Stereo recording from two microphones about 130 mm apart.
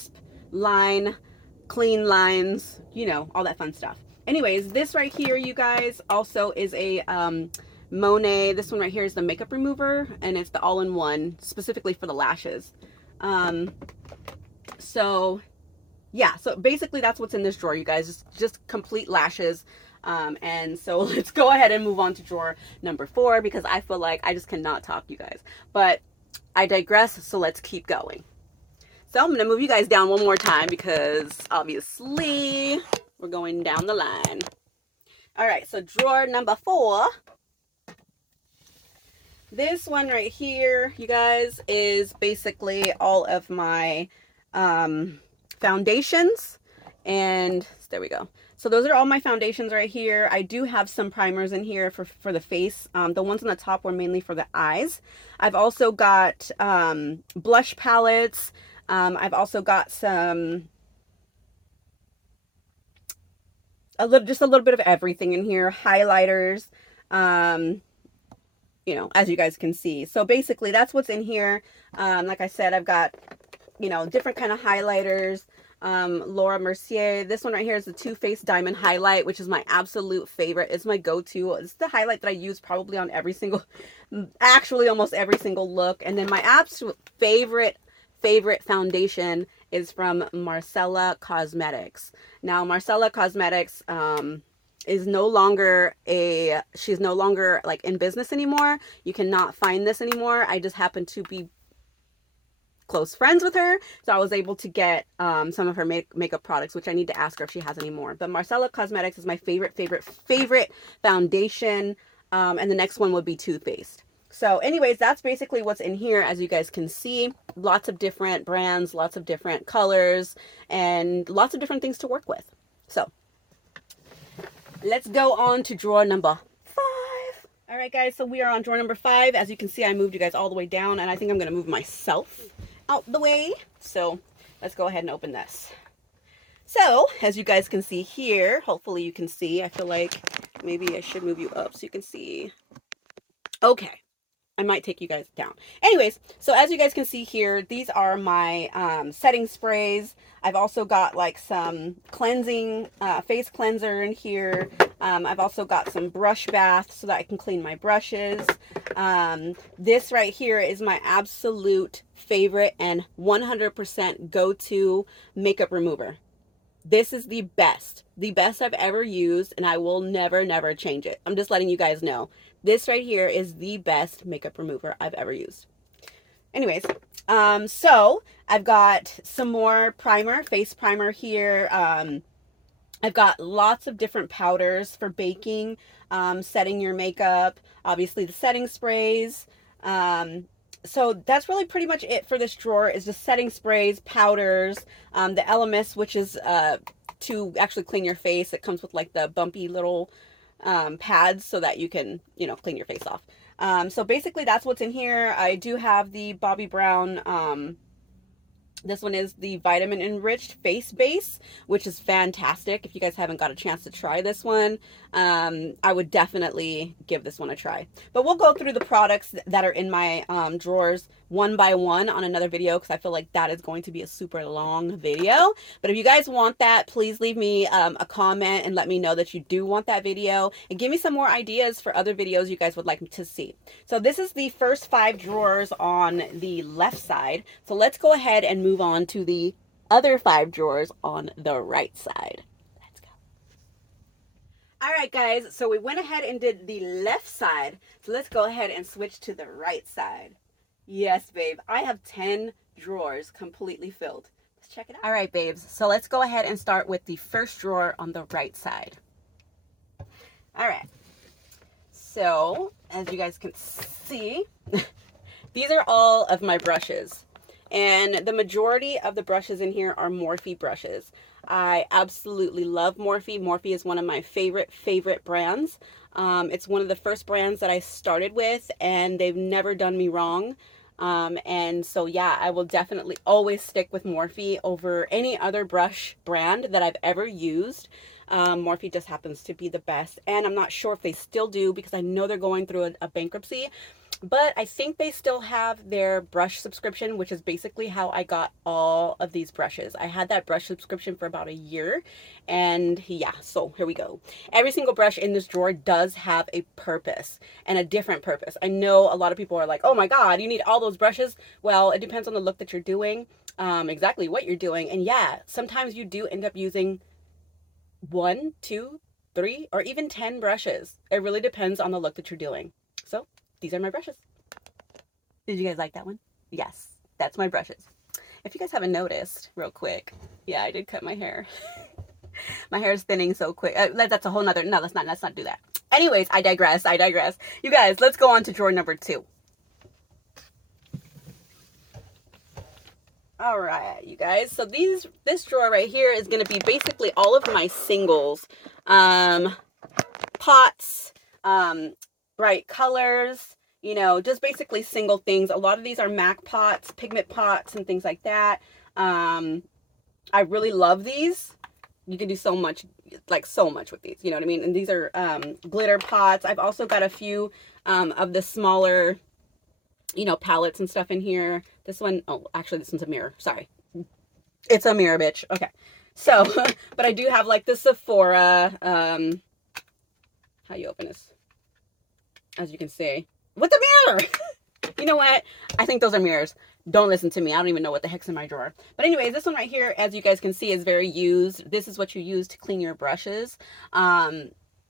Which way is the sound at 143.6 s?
50° left (ahead or behind).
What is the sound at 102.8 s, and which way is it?
Speech, 30° left (ahead or behind).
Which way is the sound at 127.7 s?
65° left (ahead or behind).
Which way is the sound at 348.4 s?
50° left (ahead or behind).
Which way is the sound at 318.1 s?
40° left (ahead or behind).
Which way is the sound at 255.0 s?
25° left (ahead or behind).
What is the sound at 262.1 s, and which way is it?
Speech, 40° left (ahead or behind).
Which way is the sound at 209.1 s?
50° left (ahead or behind).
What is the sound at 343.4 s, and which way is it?
Speech, 30° left (ahead or behind).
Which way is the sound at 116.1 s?
30° left (ahead or behind).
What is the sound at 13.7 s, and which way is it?
A woman's voice, 30° left (ahead or behind).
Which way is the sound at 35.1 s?
40° left (ahead or behind).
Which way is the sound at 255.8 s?
25° left (ahead or behind).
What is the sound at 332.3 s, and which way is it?
Speech, 15° left (ahead or behind).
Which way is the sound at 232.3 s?
45° left (ahead or behind).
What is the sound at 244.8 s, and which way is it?
A woman's voice, 30° left (ahead or behind).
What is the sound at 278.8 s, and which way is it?
Speech, 50° left (ahead or behind).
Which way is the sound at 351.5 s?
40° left (ahead or behind).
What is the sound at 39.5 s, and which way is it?
Speech, 40° left (ahead or behind).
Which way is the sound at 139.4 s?
60° left (ahead or behind).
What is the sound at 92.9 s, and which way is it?
Speech, 30° left (ahead or behind).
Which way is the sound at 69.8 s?
40° left (ahead or behind).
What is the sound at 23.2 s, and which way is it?
Speech, 15° left (ahead or behind).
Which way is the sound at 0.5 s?
35° left (ahead or behind).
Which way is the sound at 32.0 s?
25° left (ahead or behind).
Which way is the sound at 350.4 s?
45° left (ahead or behind).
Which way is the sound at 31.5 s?
15° left (ahead or behind).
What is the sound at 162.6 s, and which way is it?
A woman's voice, 45° left (ahead or behind).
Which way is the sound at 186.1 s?
45° left (ahead or behind).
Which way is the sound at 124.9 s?
40° left (ahead or behind).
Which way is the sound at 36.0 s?
35° left (ahead or behind).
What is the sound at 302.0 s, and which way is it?
Speech, 40° left (ahead or behind).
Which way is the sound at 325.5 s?
20° left (ahead or behind).